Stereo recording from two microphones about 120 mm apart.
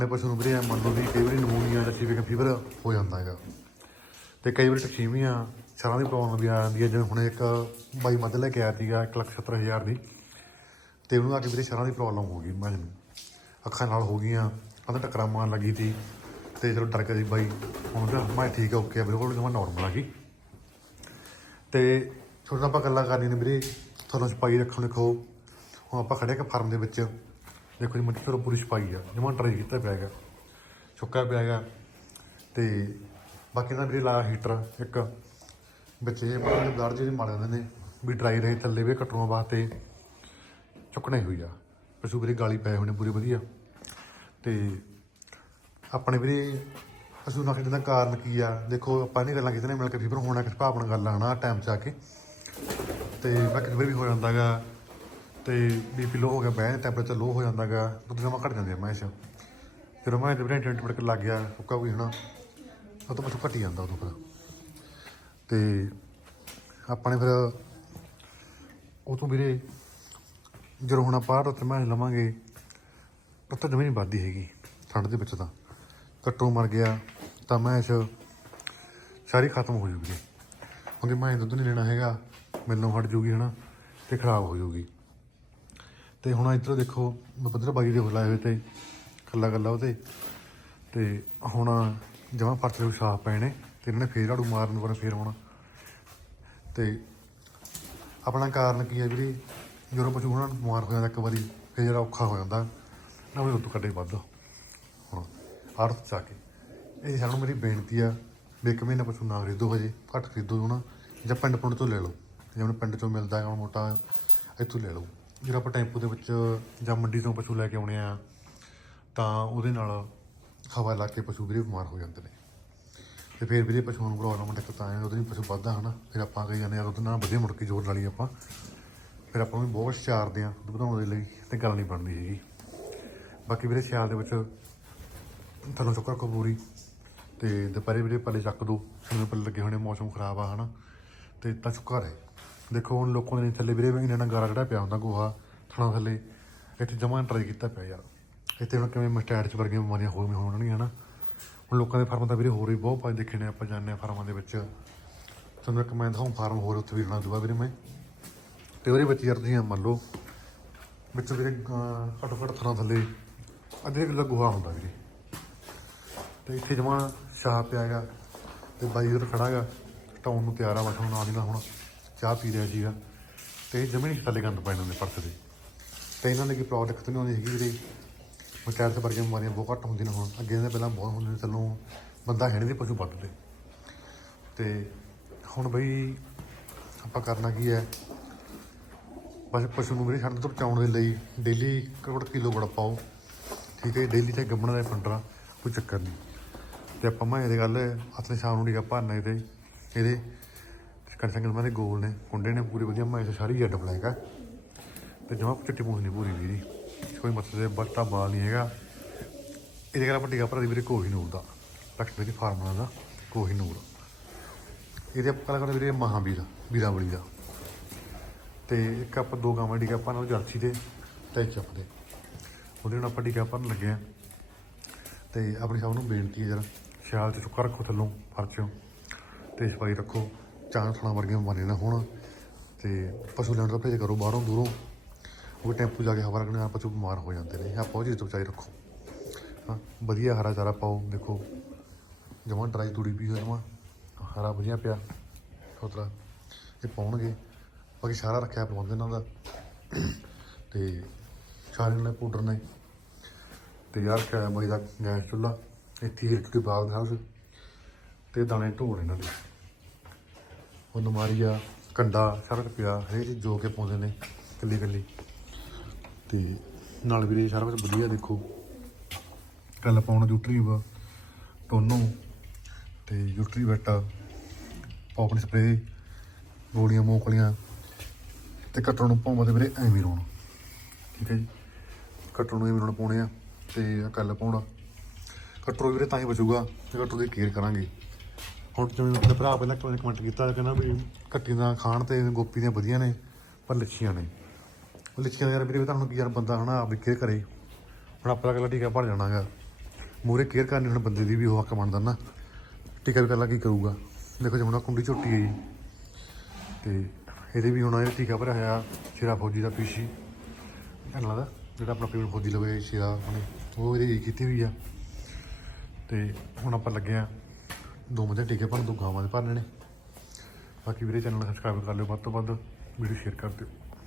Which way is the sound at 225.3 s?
30° right (ahead or behind).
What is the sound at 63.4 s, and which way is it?
Speech, 30° right (ahead or behind).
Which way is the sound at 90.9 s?
15° right (ahead or behind).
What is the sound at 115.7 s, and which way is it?
Speech, 40° right (ahead or behind).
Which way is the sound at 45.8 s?
20° right (ahead or behind).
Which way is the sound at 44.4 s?
10° right (ahead or behind).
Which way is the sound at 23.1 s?
30° right (ahead or behind).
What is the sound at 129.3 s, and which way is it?
Speech, 25° right (ahead or behind).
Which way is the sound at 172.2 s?
25° right (ahead or behind).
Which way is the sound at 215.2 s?
30° right (ahead or behind).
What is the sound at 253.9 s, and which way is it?
Speech, 15° right (ahead or behind).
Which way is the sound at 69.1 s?
15° right (ahead or behind).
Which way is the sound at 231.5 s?
30° right (ahead or behind).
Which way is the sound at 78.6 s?
20° right (ahead or behind).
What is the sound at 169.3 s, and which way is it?
Speech, 10° right (ahead or behind).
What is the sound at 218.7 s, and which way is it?
A man's voice, 25° right (ahead or behind).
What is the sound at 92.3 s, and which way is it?
A man's voice, 30° right (ahead or behind).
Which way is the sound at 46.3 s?
30° right (ahead or behind).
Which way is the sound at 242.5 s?
35° right (ahead or behind).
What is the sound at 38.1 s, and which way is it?
Speech, 20° right (ahead or behind).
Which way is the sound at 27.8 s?
15° right (ahead or behind).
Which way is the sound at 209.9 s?
5° right (ahead or behind).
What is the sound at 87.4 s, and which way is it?
Speech, 35° right (ahead or behind).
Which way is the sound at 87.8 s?
10° right (ahead or behind).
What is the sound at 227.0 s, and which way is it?
A man's voice, 20° right (ahead or behind).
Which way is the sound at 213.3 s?
10° right (ahead or behind).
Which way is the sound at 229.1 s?
15° right (ahead or behind).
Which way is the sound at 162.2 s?
55° right (ahead or behind).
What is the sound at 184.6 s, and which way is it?
Speech, 25° right (ahead or behind).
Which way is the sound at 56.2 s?
20° right (ahead or behind).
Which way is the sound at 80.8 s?
35° right (ahead or behind).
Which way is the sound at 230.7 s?
30° right (ahead or behind).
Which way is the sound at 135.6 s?
20° right (ahead or behind).